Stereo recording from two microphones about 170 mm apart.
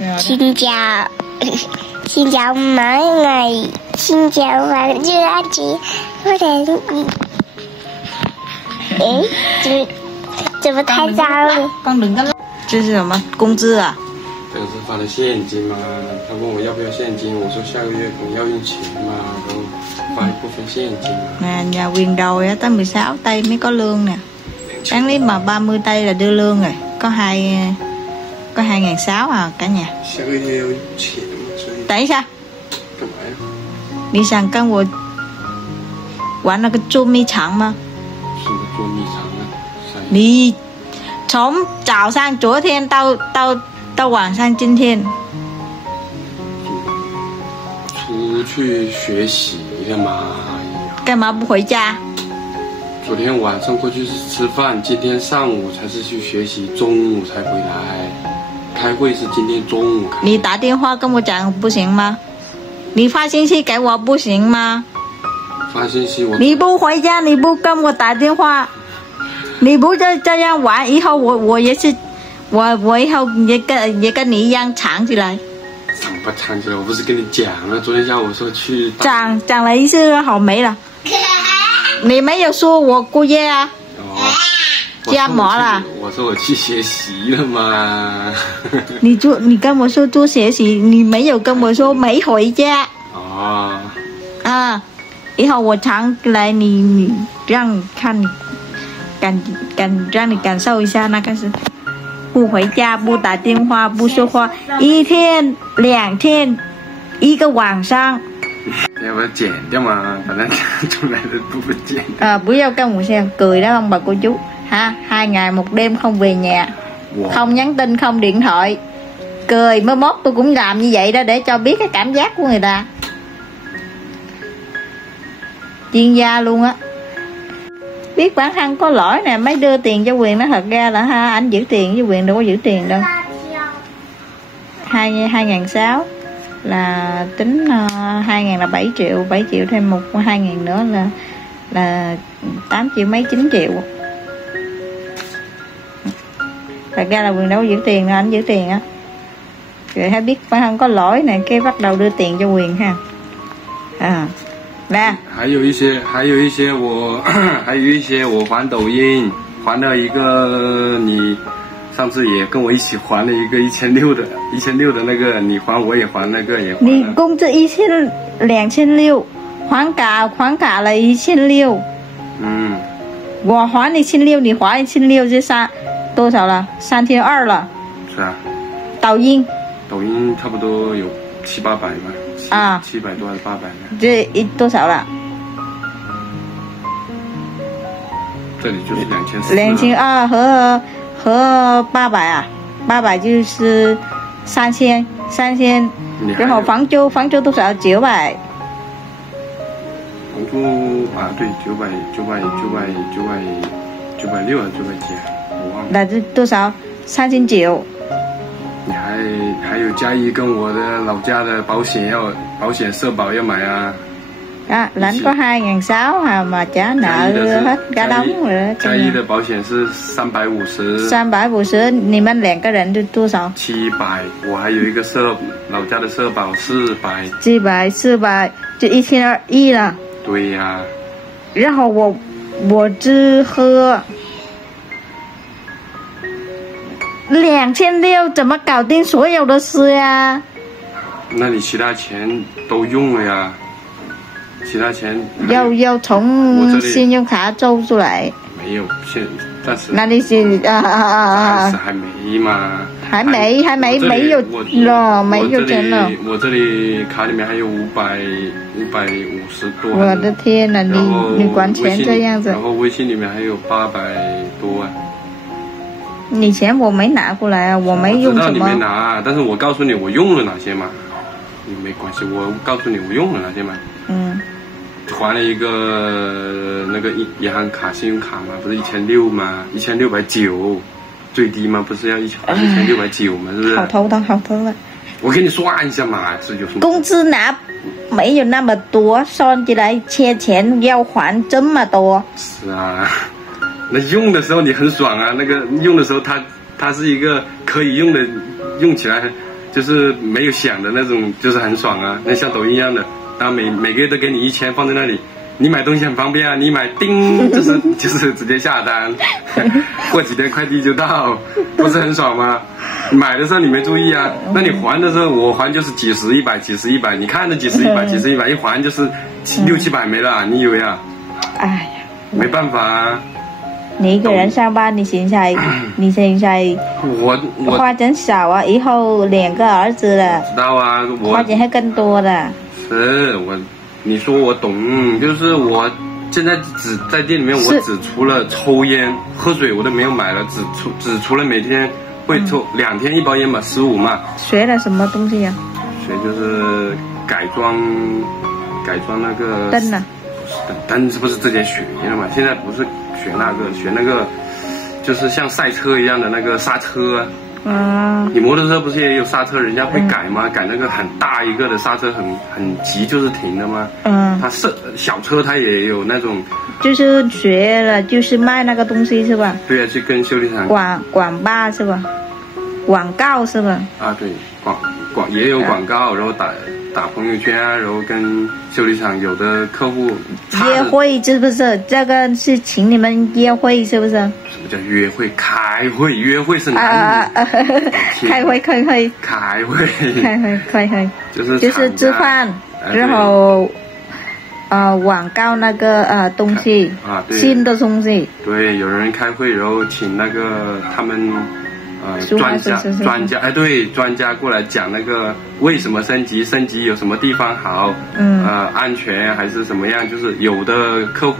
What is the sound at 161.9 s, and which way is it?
Speech, 15° left (ahead or behind).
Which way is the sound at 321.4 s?
Centre (ahead or behind).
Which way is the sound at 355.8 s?
15° left (ahead or behind).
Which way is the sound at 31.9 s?
Centre (ahead or behind).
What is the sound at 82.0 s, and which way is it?
Speech, centre (ahead or behind).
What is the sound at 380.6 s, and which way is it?
Speech, 5° left (ahead or behind).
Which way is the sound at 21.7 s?
5° left (ahead or behind).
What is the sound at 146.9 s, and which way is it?
A woman's voice, centre (ahead or behind).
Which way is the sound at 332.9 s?
10° left (ahead or behind).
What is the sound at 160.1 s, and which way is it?
Mantra, 15° left (ahead or behind).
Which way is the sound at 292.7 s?
15° left (ahead or behind).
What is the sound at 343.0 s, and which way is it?
Speech, 15° left (ahead or behind).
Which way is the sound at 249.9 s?
5° left (ahead or behind).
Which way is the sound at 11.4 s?
30° left (ahead or behind).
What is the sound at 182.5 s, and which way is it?
A woman's voice, centre (ahead or behind).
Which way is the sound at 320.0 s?
15° left (ahead or behind).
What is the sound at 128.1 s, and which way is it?
A woman's voice, centre (ahead or behind).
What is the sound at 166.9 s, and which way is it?
A woman's voice, 10° right (ahead or behind).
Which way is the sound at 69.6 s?
10° left (ahead or behind).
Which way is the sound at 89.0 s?
5° left (ahead or behind).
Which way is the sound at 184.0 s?
Centre (ahead or behind).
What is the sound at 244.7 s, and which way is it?
Speech, 15° left (ahead or behind).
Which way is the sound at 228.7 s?
5° left (ahead or behind).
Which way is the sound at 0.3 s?
10° right (ahead or behind).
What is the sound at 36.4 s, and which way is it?
Speech, centre (ahead or behind).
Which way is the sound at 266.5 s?
5° left (ahead or behind).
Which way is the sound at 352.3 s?
15° left (ahead or behind).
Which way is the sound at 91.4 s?
Centre (ahead or behind).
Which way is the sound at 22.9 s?
5° left (ahead or behind).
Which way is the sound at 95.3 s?
5° left (ahead or behind).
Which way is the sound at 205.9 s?
Centre (ahead or behind).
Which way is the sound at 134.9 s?
Centre (ahead or behind).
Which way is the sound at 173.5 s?
Centre (ahead or behind).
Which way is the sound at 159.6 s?
15° left (ahead or behind).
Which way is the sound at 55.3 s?
25° left (ahead or behind).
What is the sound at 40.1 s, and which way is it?
Speech, centre (ahead or behind).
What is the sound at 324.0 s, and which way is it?
A woman's voice, centre (ahead or behind).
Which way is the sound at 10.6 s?
5° right (ahead or behind).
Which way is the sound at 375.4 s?
15° left (ahead or behind).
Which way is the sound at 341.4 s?
15° left (ahead or behind).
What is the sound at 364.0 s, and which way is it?
Speech, 10° left (ahead or behind).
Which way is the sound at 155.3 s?
15° left (ahead or behind).